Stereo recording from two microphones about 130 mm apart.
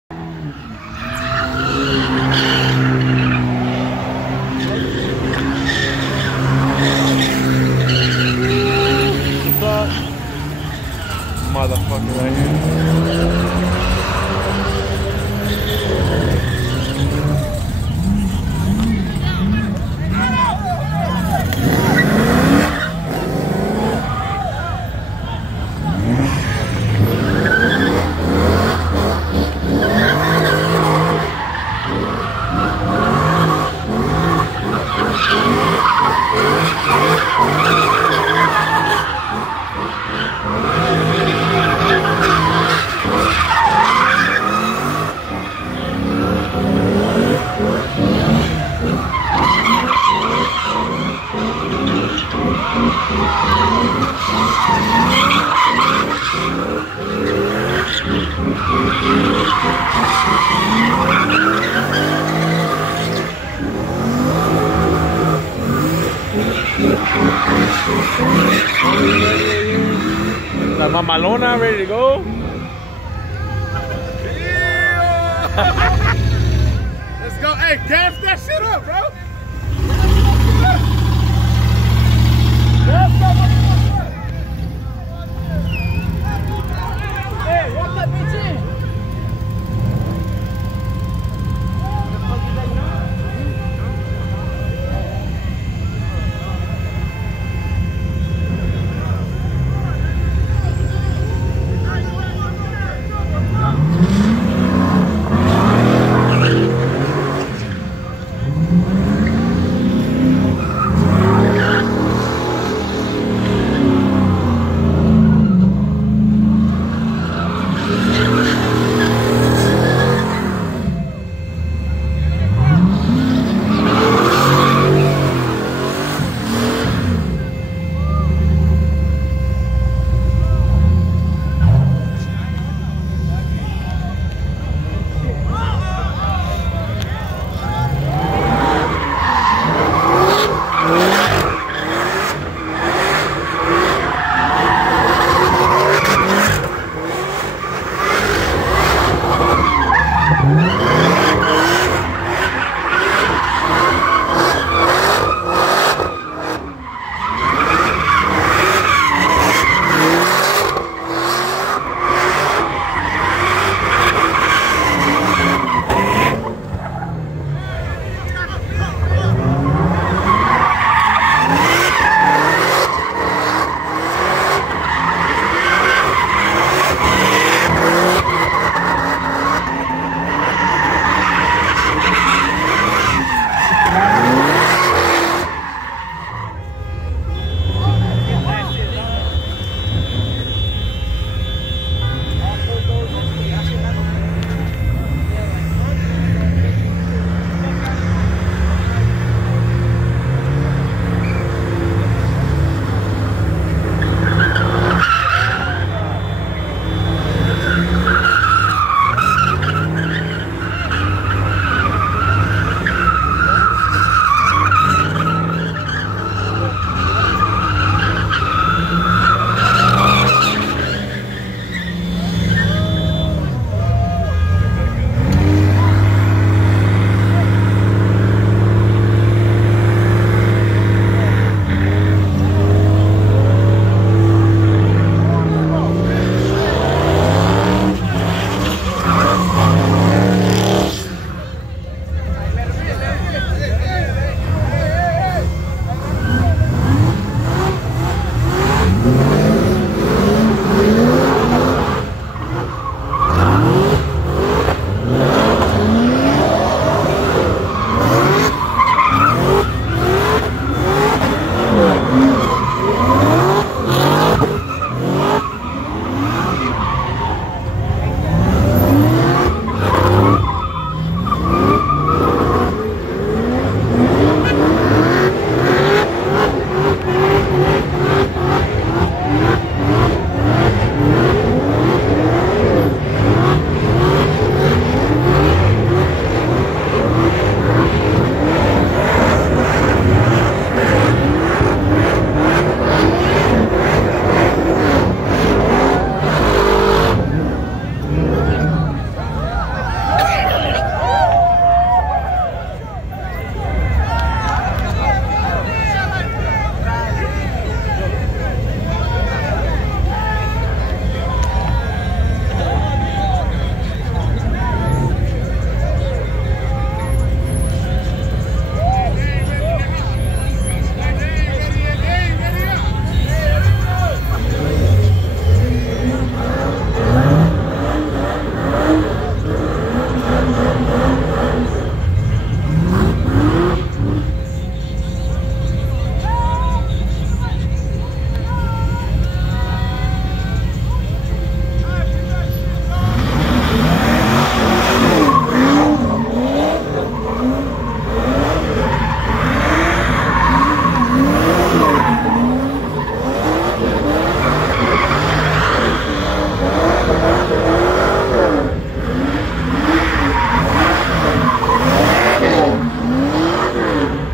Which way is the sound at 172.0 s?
5° left (ahead or behind).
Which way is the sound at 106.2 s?
15° right (ahead or behind).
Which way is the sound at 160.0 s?
15° left (ahead or behind).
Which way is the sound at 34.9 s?
5° left (ahead or behind).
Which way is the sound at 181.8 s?
20° right (ahead or behind).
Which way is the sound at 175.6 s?
Centre (ahead or behind).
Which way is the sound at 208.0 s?
15° left (ahead or behind).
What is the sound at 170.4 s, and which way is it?
Vehicle, centre (ahead or behind).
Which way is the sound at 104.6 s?
20° left (ahead or behind).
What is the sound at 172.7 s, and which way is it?
Vehicle, 30° left (ahead or behind).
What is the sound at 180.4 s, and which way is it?
Vehicle, 30° left (ahead or behind).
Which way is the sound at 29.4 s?
35° right (ahead or behind).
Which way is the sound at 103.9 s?
5° right (ahead or behind).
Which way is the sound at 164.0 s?
15° right (ahead or behind).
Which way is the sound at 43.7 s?
Centre (ahead or behind).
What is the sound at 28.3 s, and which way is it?
Vehicle, 15° right (ahead or behind).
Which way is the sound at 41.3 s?
Centre (ahead or behind).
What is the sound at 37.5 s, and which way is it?
Vehicle, 5° left (ahead or behind).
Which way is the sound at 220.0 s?
15° right (ahead or behind).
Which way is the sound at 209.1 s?
Centre (ahead or behind).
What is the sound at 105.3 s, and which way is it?
Vehicle, 5° left (ahead or behind).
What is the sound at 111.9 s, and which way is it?
Vehicle, 30° left (ahead or behind).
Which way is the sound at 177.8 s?
15° left (ahead or behind).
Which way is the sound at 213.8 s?
25° left (ahead or behind).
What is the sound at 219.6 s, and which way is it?
Vehicle, centre (ahead or behind).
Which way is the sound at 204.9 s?
Centre (ahead or behind).